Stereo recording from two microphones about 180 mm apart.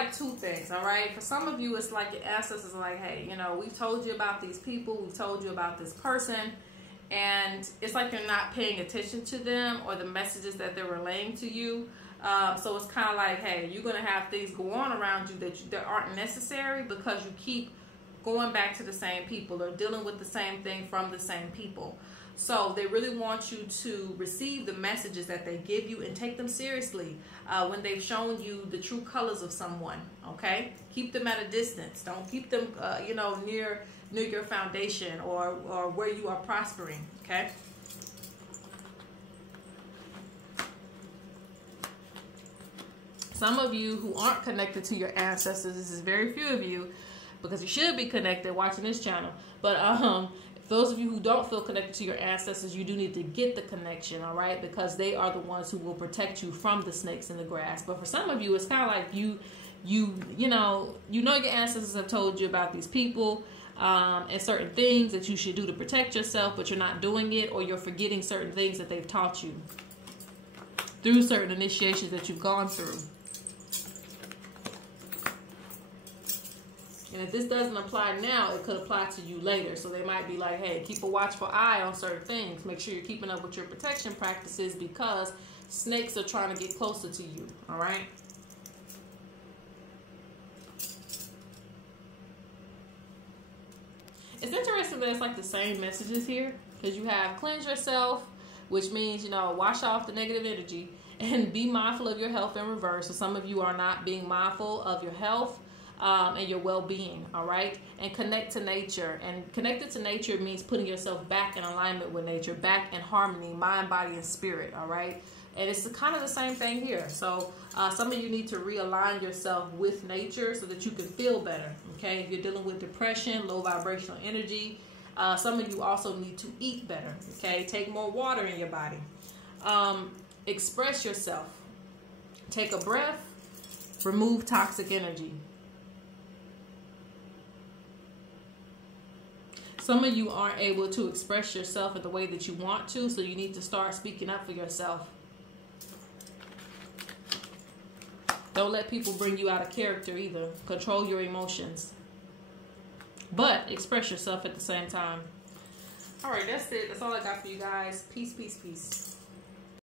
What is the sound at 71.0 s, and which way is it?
A woman's voice, 30° right (ahead or behind).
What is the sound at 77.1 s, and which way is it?
A woman's voice, 30° right (ahead or behind).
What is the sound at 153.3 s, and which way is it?
Speech, 30° right (ahead or behind).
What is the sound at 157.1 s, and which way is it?
Speech, 20° right (ahead or behind).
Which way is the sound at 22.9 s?
10° right (ahead or behind).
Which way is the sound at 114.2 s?
15° right (ahead or behind).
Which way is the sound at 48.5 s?
30° right (ahead or behind).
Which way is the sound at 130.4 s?
30° right (ahead or behind).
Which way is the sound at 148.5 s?
30° right (ahead or behind).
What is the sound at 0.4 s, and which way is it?
A woman's voice, 15° right (ahead or behind).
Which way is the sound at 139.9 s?
30° right (ahead or behind).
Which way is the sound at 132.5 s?
25° right (ahead or behind).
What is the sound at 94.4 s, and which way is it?
A woman's voice, 30° right (ahead or behind).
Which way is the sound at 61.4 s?
20° right (ahead or behind).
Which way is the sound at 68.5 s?
30° right (ahead or behind).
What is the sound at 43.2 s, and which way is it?
Speech, 25° right (ahead or behind).